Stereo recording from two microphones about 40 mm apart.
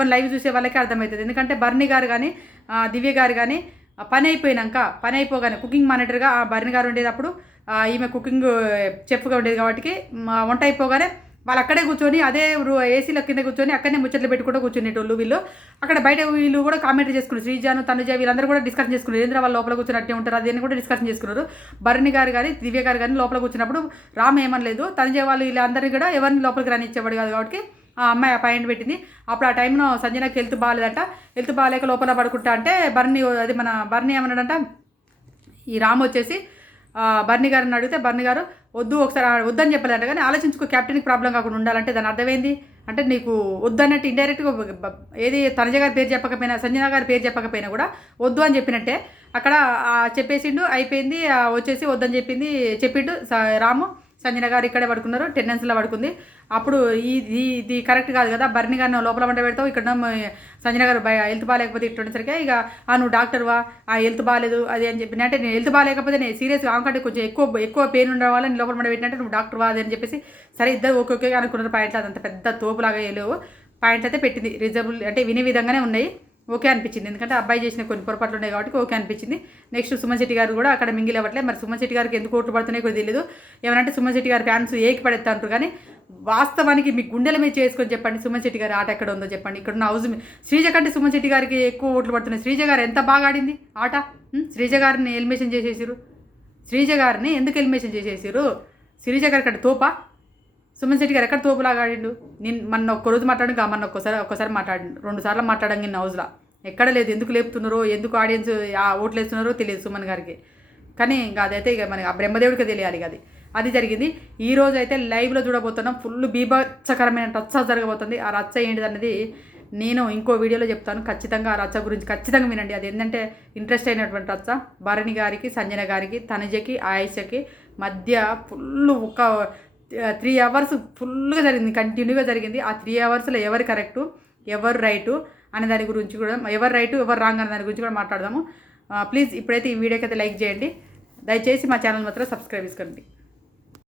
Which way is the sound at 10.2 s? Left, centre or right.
Centre.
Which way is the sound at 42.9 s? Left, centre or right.
Right.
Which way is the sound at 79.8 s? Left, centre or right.
Right.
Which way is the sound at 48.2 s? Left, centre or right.
Right.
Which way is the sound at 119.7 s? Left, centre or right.
Right.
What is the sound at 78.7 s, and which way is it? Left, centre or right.
Speech, right.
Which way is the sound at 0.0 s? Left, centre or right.
Right.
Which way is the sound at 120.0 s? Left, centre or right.
Right.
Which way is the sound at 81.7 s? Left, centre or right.
Right.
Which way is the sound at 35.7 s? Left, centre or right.
Right.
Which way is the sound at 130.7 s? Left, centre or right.
Right.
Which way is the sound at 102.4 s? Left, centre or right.
Right.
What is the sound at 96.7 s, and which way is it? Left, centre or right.
A woman's voice, right.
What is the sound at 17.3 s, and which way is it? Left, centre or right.
A woman's voice, right.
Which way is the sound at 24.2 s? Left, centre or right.
Right.